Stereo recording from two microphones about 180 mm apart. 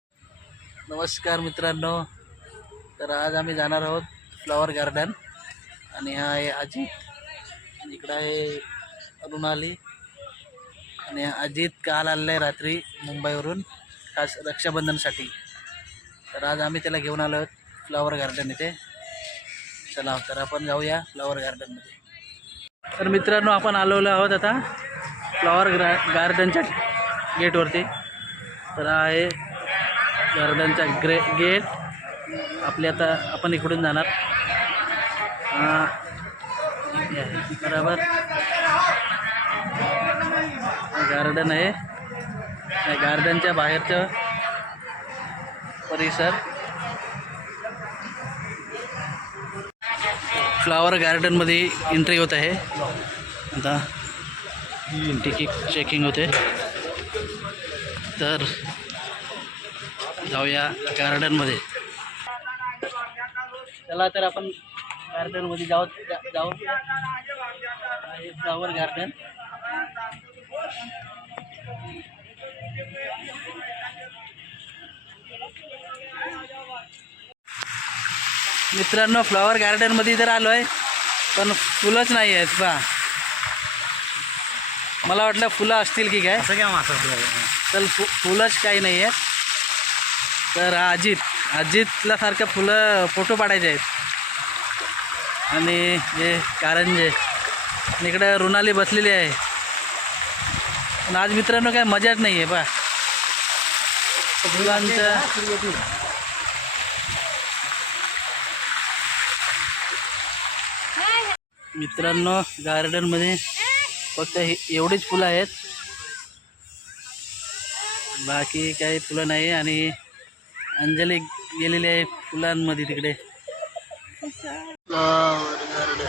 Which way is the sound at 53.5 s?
5° right (ahead or behind).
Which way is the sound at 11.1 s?
15° left (ahead or behind).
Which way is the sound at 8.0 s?
25° left (ahead or behind).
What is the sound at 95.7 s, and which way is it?
Speech, 5° left (ahead or behind).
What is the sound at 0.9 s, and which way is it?
A man's voice, 20° left (ahead or behind).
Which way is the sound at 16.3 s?
15° left (ahead or behind).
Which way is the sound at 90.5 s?
5° left (ahead or behind).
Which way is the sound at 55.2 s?
Centre (ahead or behind).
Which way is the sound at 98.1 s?
5° left (ahead or behind).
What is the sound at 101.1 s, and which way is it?
Speech, 5° left (ahead or behind).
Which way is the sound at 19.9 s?
10° left (ahead or behind).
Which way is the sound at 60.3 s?
Centre (ahead or behind).